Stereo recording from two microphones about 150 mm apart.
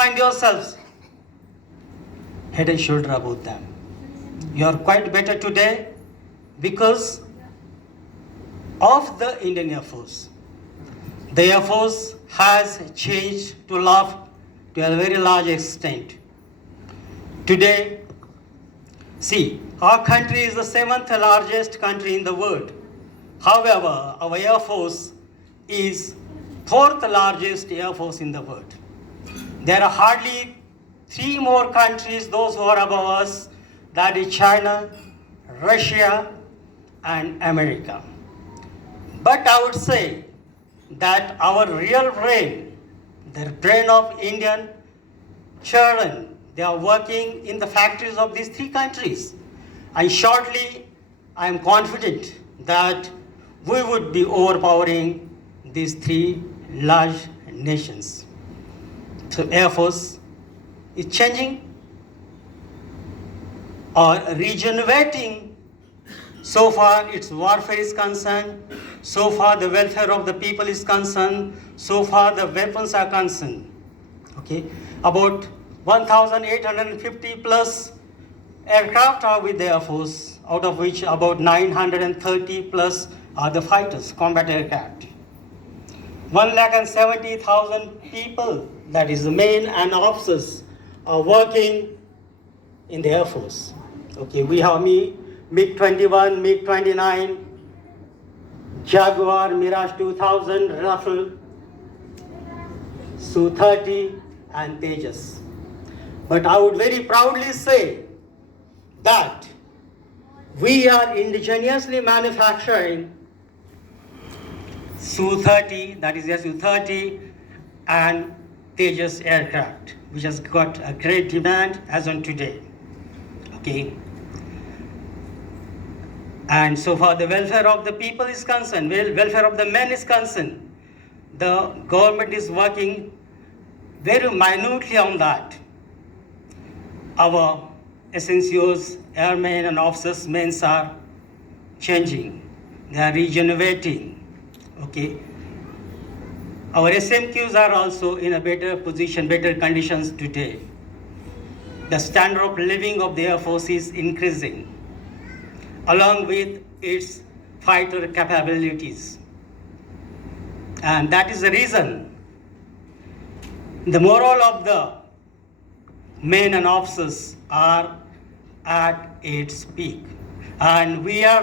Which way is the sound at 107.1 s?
40° left (ahead or behind).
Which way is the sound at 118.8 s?
60° left (ahead or behind).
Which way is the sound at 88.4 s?
45° left (ahead or behind).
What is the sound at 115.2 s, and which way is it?
A man's voice, 55° left (ahead or behind).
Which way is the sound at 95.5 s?
15° left (ahead or behind).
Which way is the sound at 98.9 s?
5° right (ahead or behind).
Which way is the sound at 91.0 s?
90° left.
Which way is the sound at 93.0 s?
50° left (ahead or behind).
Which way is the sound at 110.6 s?
70° left (ahead or behind).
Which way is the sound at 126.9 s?
50° left (ahead or behind).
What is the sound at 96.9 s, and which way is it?
A man's voice, 25° left (ahead or behind).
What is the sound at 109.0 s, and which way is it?
A man's voice, 50° left (ahead or behind).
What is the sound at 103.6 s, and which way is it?
A man's voice, 15° left (ahead or behind).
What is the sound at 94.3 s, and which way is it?
Speech, 35° left (ahead or behind).